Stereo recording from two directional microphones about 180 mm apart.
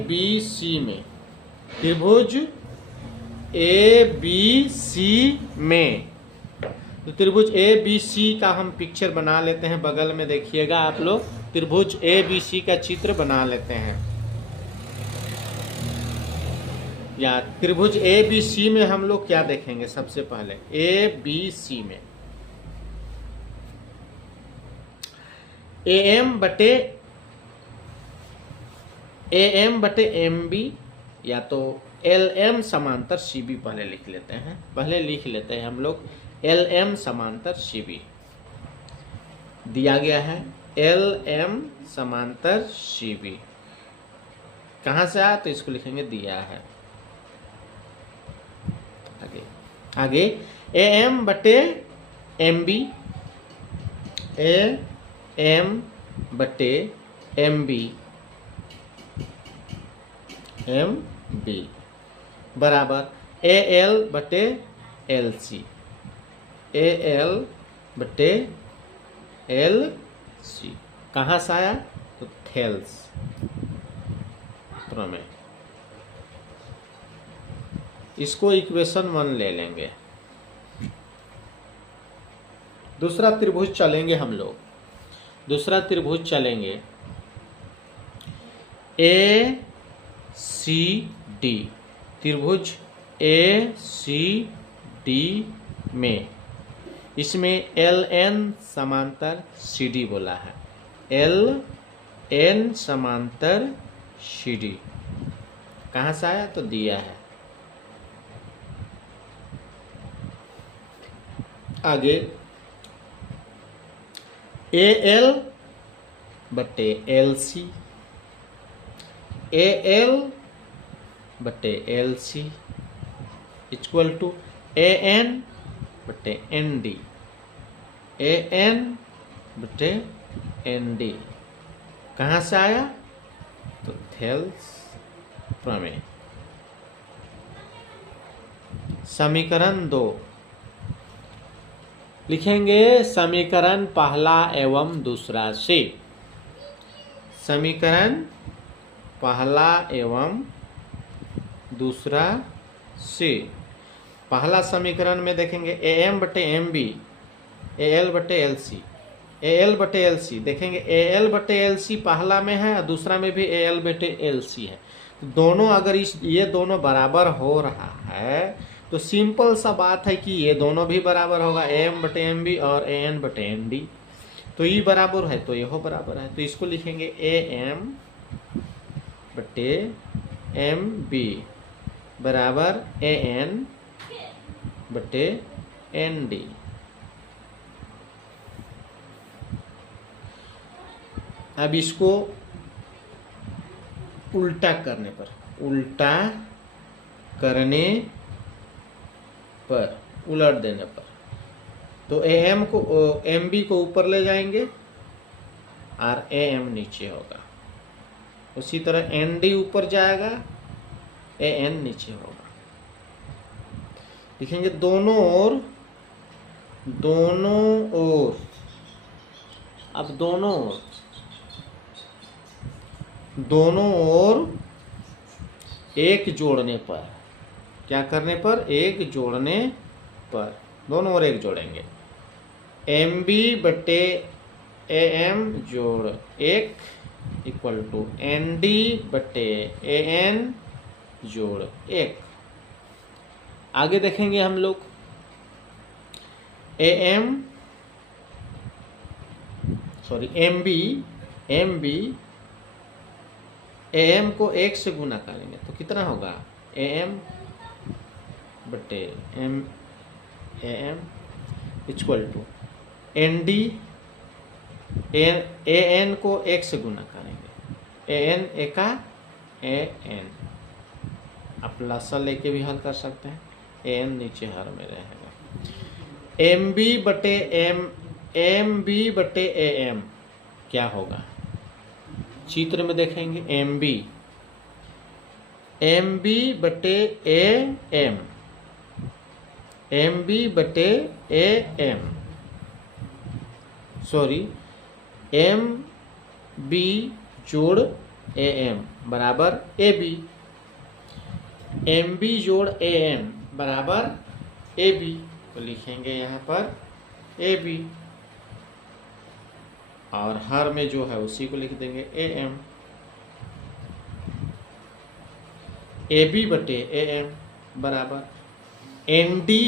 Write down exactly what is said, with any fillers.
B C में त्रिभुज A B C में, तो त्रिभुज ए बी सी का हम पिक्चर बना लेते हैं। बगल में देखिएगा आप लोग, त्रिभुज ए बी सी का चित्र बना लेते हैं। या त्रिभुज ए बी सी में हम लोग क्या देखेंगे? सबसे पहले ए बी सी में ए एम बटे ए एम बटे एम बी, या तो एल एम समांतर सी बी पहले लिख लेते हैं। पहले लिख लेते हैं हम लोग एल एम समांतर सी बी दिया गया है। एल एम समांतर सी बी कहाँ से आया? तो इसको लिखेंगे दिया है। आगे आगे ए एम बटे एम बी, ए एम बटे एम बी एम बी बराबर ए एल बटे एल सी, ए एल बटे एल सी कहाँ से आया? तो थेल्स प्रमेय। इसको इक्वेशन वन ले लेंगे। दूसरा त्रिभुज चलेंगे हम लोग, दूसरा त्रिभुज चलेंगे ए सी डी, त्रिभुज ए सी डी में, इसमें एल एन समांतर सी डी बोला है। एल एन समांतर सी डी कहाँ से आया? तो दिया है। आगे ए एल बटे एल सी, ए एल बटे L C equal to A N बटे एन डी, ए एन बटे एन डी कहाँ से आया? तो थेल्स प्रमेय। समीकरण दो लिखेंगे समीकरण पहला एवं दूसरा से, समीकरण पहला एवं दूसरा से। पहला समीकरण में देखेंगे ए एम बटे एम बी, ए एल बटे एल सी, ए एल बटे एल सी देखेंगे ए एल बटे एल सी पहला में है और दूसरा में भी ए एल बटे एल सी है। तो दोनों अगर इस ये दोनों बराबर हो रहा है तो सिंपल सा बात है कि ये दोनों भी बराबर होगा, ए एम बटे एम बी और ए एन बटे एन डी। तो ई बराबर है तो ये बराबर है, तो इसको लिखेंगे ए एम बटे एम बी बराबर ए एन बटे एन डी। अब इसको उल्टा करने पर उल्टा करने पर उलट देने पर तो ए एम को एम बी को ऊपर ले जाएंगे और ए एम नीचे होगा। उसी तरह एन डी ऊपर जाएगा, ए एन नीचे होगा। लिखेंगे दोनों ओर दोनों ओर अब दोनों ओर दोनों ओर एक जोड़ने पर, क्या करने पर, एक जोड़ने पर, दोनों ओर एक जोड़ेंगे। एम बी बटे ए एम जोड़ एक इक्वल टू एन डी बटे ए एन जोड़ एक। आगे देखेंगे हम लोग A am sorry M B M B A M को एक से गुना करेंगे तो कितना होगा, ए एम बटे M A M equal to N D N A N को एक से गुना करेंगे, ए एन एका ए एन, आप प्लस लेके भी हल कर सकते हैं, ए एन नीचे हर में रहेगा। एम बी बटे एम एम बी बटे ए एम क्या होगा, चित्र में देखेंगे एम बी एम बी बटे ए एम एम बी बटे A am sorry M B जोड़ ए एम बराबर ए बी, एम बी जोड़ ए एम बराबर ए बी, तो लिखेंगे यहाँ पर ए बी और हर में जो है उसी को लिख देंगे ए एम, ए बी बटे ए एम बराबर एन डी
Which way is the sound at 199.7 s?
50° left (ahead or behind).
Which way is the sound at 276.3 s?
45° left (ahead or behind).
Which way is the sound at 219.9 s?
35° left (ahead or behind).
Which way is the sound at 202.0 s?
45° left (ahead or behind).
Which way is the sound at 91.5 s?
55° left (ahead or behind).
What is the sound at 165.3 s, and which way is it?
Speech, 50° left (ahead or behind).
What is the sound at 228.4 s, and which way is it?
Speech, 40° left (ahead or behind).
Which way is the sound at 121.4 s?
50° left (ahead or behind).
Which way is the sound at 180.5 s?
45° left (ahead or behind).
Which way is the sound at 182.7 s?
45° left (ahead or behind).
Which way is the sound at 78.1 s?
45° left (ahead or behind).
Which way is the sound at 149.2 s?
50° left (ahead or behind).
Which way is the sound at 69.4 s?
45° left (ahead or behind).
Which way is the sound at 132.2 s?
50° left (ahead or behind).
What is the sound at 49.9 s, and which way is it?
Speech, 40° left (ahead or behind).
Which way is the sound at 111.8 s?
45° left (ahead or behind).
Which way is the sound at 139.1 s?
45° left (ahead or behind).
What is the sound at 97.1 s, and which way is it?
Speech, 45° left (ahead or behind).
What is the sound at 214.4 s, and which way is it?
Speech, 45° left (ahead or behind).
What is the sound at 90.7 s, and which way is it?
A man's voice, 50° left (ahead or behind).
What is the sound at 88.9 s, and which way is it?
A man's voice, 50° left (ahead or behind).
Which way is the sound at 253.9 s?
45° left (ahead or behind).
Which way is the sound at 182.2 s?
45° left (ahead or behind).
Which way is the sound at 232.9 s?
45° left (ahead or behind).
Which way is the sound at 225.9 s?
45° left (ahead or behind).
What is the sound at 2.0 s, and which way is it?
Speech, 45° left (ahead or behind).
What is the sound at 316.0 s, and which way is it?
A man's voice, 45° left (ahead or behind).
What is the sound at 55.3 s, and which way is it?
Speech, 45° left (ahead or behind).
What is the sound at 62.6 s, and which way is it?
Speech, 45° left (ahead or behind).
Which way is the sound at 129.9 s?
50° left (ahead or behind).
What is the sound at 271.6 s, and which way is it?
Speech, 40° left (ahead or behind).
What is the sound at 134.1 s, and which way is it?
Speech, 45° left (ahead or behind).